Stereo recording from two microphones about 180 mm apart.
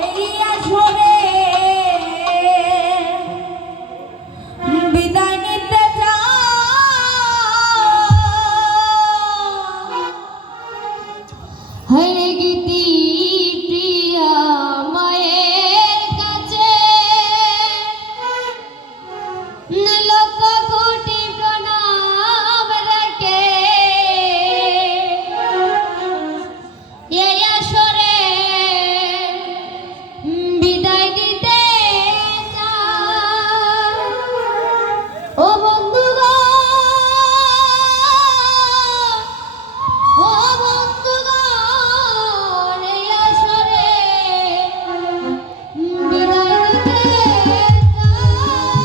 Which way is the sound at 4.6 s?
30° right (ahead or behind).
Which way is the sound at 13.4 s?
55° right (ahead or behind).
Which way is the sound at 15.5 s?
25° right (ahead or behind).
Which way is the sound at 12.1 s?
55° right (ahead or behind).